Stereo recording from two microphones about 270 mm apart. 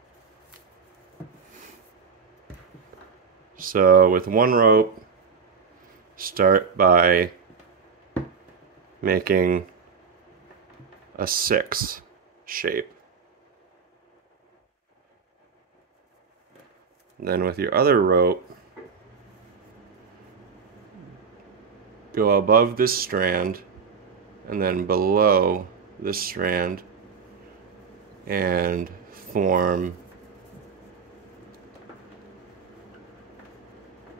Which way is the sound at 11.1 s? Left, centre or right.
Right.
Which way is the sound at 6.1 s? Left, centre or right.
Right.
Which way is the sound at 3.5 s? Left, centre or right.
Right.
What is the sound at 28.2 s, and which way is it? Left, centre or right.
Speech, right.